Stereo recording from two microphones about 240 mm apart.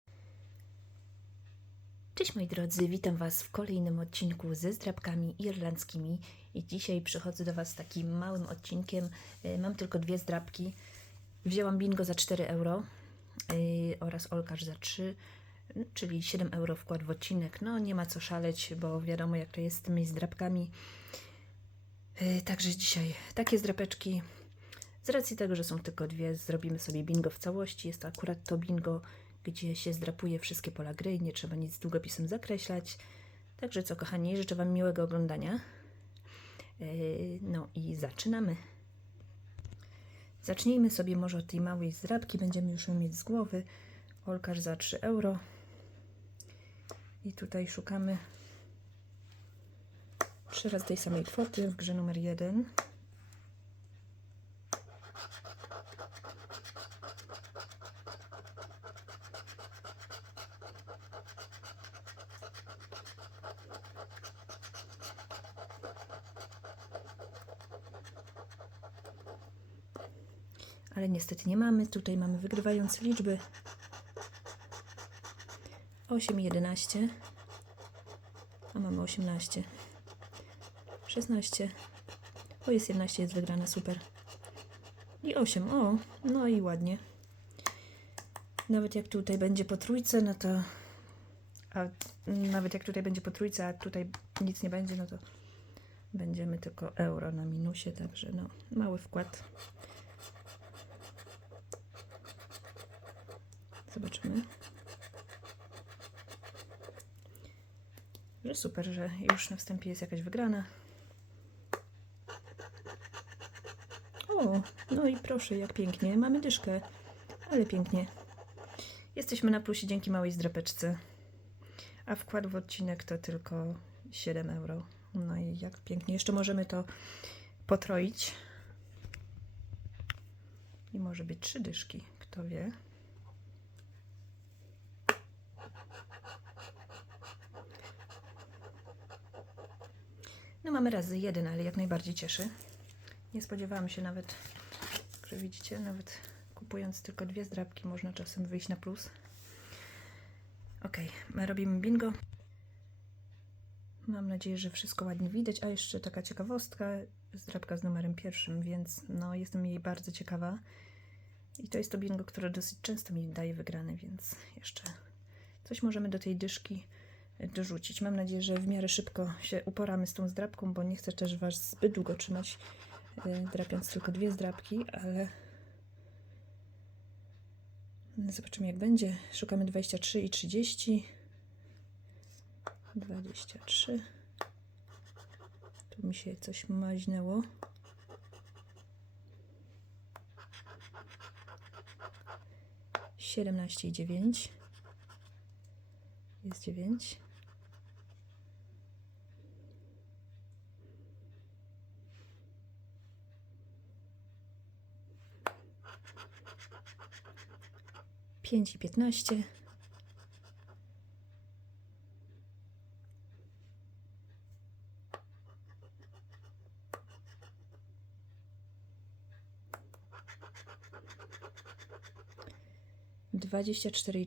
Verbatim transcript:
Cześć moi drodzy, witam Was w kolejnym odcinku ze zdrabkami irlandzkimi i dzisiaj przychodzę do Was z takim małym odcinkiem. Mam tylko dwie zdrabki. Wzięłam bingo za cztery euro yy, oraz olkarz za trzy, czyli siedem euro wkład w odcinek. No nie ma co szaleć, bo wiadomo jak to jest z tymi zdrabkami. Yy, także dzisiaj takie zdrabeczki. Z racji tego, że są tylko dwie, zrobimy sobie bingo w całości. Jest to akurat to bingo, gdzie się zdrapuje wszystkie pola gry i nie trzeba nic długopisem zakreślać. Także co kochani, życzę Wam miłego oglądania. Yy, no i zaczynamy. Zacznijmy sobie może od tej małej zdrabki. Będziemy już ją mieć z głowy. Olkarz za trzy euro. I tutaj szukamy trzy razy tej samej kwoty w grze numer jeden. Ale niestety nie mamy. Tutaj mamy wygrywające liczby osiem i jedenaście, a mamy osiemnaście, szesnaście, o jest jedenaście, jest wygrane, super, i osiem, o, no i ładnie. Nawet jak tutaj będzie po trójce, no to, a nawet jak tutaj będzie po trójce, a tutaj nic nie będzie, no to będziemy tylko euro na minusie, także no, mały wkład. Zobaczymy. Że super, że już na wstępie jest jakaś wygrana. O, no i proszę, jak pięknie. Mamy dyszkę, ale pięknie. Jesteśmy na plusie dzięki małej zdrapeczce. A wkład w odcinek to tylko siedem euro. No i jak pięknie. Jeszcze możemy to potroić. I może być trzy dyszki, kto wie. No mamy razy jeden, ale jak najbardziej cieszy. Nie spodziewałam się nawet, że widzicie, nawet kupując tylko dwie zdrabki można czasem wyjść na plus. Ok, my robimy bingo. Mam nadzieję, że wszystko ładnie widać. A jeszcze taka ciekawostka, zdrabka z numerem pierwszym, więc no jestem jej bardzo ciekawa. I to jest to bingo, które dosyć często mi daje wygrane, więc jeszcze coś możemy do tej dyszki dorzucić. Mam nadzieję, że w miarę szybko się uporamy z tą zdrabką, bo nie chcę też Was zbyt długo trzymać, yy, drapiąc tylko dwie zdrabki, ale zobaczymy jak będzie. Szukamy dwadzieścia trzy i trzydzieści. dwadzieścia trzy. Tu mi się coś maźnęło. siedemnaście i dziewięć. Jest dziewięć. pięć i piętnaście. dwadzieścia cztery i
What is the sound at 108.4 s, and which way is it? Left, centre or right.
Speech, right.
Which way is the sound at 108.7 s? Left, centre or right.
Centre.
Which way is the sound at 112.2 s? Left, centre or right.
Centre.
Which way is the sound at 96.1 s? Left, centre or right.
Centre.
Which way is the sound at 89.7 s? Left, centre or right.
Right.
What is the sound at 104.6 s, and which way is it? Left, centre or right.
Scratch, centre.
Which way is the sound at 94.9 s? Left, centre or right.
Centre.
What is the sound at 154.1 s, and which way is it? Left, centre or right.
Speech, centre.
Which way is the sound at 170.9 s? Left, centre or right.
Centre.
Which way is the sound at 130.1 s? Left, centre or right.
Left.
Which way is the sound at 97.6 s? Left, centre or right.
Right.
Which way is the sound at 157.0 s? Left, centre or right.
Centre.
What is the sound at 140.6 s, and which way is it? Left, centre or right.
Speech, centre.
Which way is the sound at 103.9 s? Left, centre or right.
Right.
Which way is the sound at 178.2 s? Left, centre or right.
Right.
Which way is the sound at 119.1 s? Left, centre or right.
Centre.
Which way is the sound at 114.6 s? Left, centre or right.
Centre.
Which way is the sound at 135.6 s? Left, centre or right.
Centre.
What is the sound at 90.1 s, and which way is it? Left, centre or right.
Speech, centre.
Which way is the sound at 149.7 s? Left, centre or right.
Centre.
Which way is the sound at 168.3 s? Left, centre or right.
Right.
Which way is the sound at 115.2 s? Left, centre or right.
Right.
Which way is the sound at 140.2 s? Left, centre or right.
Centre.